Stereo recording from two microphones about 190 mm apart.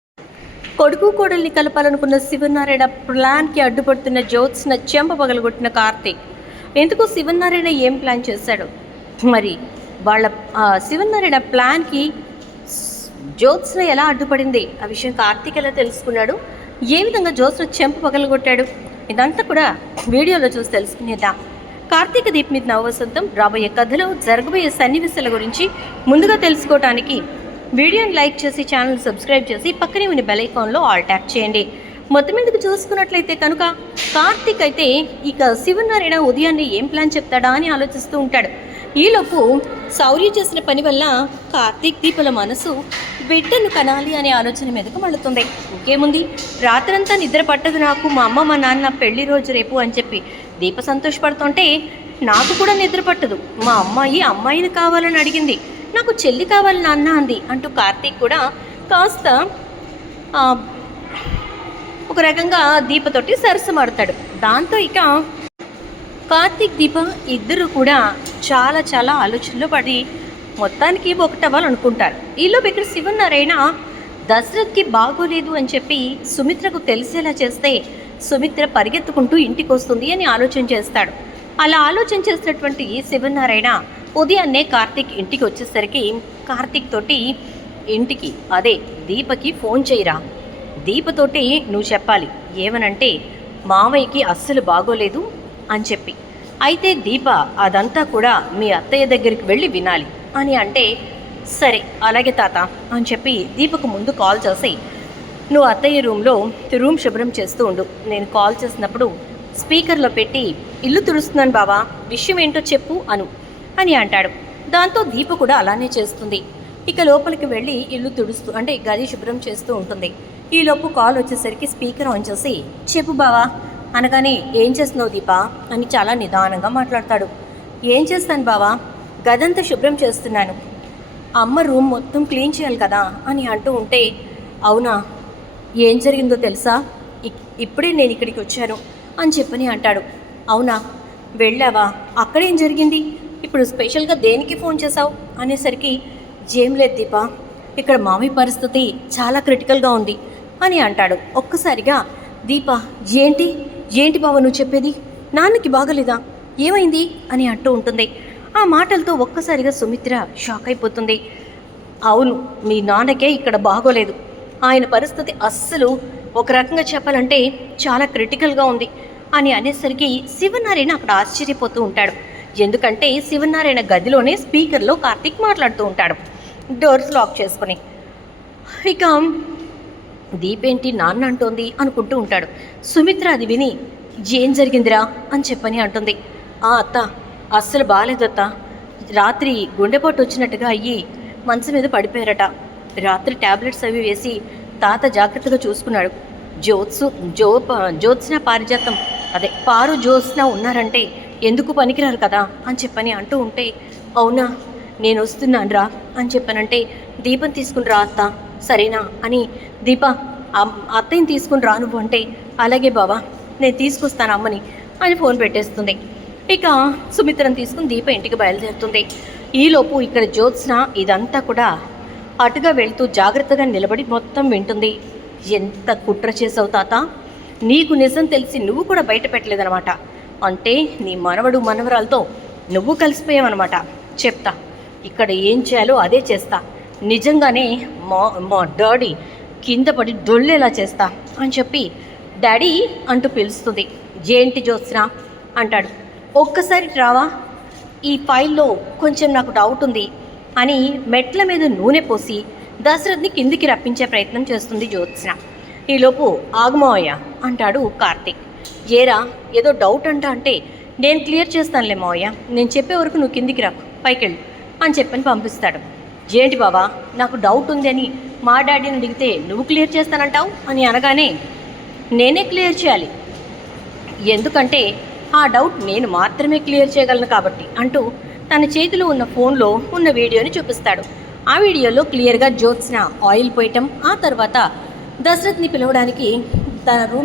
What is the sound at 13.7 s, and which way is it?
A woman's voice, 10° right (ahead or behind).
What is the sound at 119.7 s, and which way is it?
A woman's voice, 15° left (ahead or behind).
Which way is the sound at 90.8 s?
5° left (ahead or behind).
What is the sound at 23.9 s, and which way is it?
A woman's voice, centre (ahead or behind).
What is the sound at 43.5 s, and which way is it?
A woman's voice, 25° left (ahead or behind).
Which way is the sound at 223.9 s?
30° left (ahead or behind).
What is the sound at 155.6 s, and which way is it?
A woman's voice, 20° left (ahead or behind).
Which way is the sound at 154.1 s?
25° left (ahead or behind).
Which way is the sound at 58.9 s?
10° left (ahead or behind).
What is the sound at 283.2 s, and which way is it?
A woman's voice, 35° left (ahead or behind).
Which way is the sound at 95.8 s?
5° right (ahead or behind).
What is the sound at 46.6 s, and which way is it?
A woman's voice, centre (ahead or behind).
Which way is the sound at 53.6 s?
5° left (ahead or behind).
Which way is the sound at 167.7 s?
5° right (ahead or behind).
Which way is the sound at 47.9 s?
5° left (ahead or behind).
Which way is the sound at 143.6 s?
20° left (ahead or behind).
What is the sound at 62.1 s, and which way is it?
A woman's voice, centre (ahead or behind).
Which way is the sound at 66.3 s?
5° right (ahead or behind).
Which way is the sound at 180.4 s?
Centre (ahead or behind).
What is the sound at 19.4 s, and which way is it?
A woman's voice, 5° right (ahead or behind).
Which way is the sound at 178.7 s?
5° right (ahead or behind).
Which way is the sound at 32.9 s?
15° right (ahead or behind).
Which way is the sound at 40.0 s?
30° left (ahead or behind).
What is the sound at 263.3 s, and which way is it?
A woman's voice, 5° right (ahead or behind).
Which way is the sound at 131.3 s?
20° left (ahead or behind).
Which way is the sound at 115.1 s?
20° left (ahead or behind).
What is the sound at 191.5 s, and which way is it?
A woman's voice, centre (ahead or behind).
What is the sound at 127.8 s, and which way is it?
A woman's voice, 15° left (ahead or behind).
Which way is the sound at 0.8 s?
5° left (ahead or behind).